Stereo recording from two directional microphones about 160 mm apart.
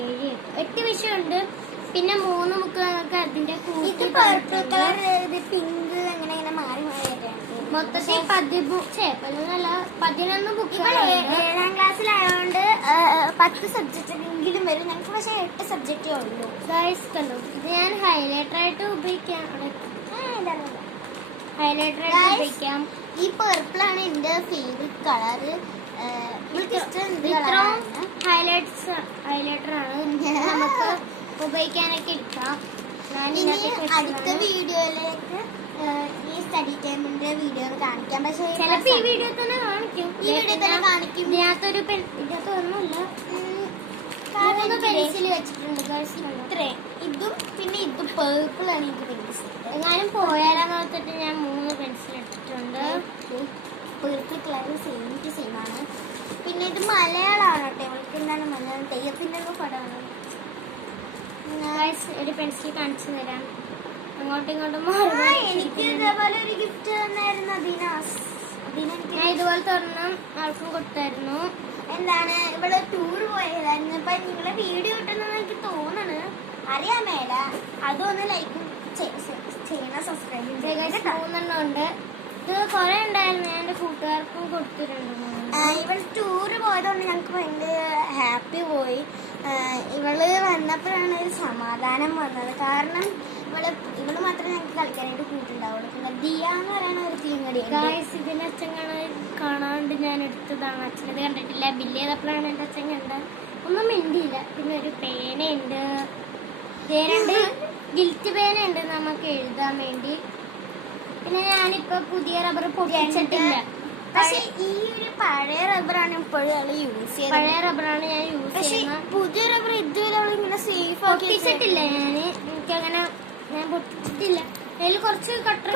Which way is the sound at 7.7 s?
15° right (ahead or behind).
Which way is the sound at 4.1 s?
20° left (ahead or behind).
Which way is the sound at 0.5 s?
15° right (ahead or behind).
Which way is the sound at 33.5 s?
20° left (ahead or behind).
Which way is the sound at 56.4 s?
25° left (ahead or behind).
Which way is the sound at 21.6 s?
15° right (ahead or behind).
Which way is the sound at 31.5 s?
15° right (ahead or behind).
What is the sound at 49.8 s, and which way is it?
A child's voice, 15° right (ahead or behind).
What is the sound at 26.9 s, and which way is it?
A child's voice, 20° left (ahead or behind).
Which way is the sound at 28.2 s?
10° right (ahead or behind).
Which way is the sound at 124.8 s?
15° right (ahead or behind).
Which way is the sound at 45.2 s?
20° right (ahead or behind).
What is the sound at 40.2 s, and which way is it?
A child's voice, 20° left (ahead or behind).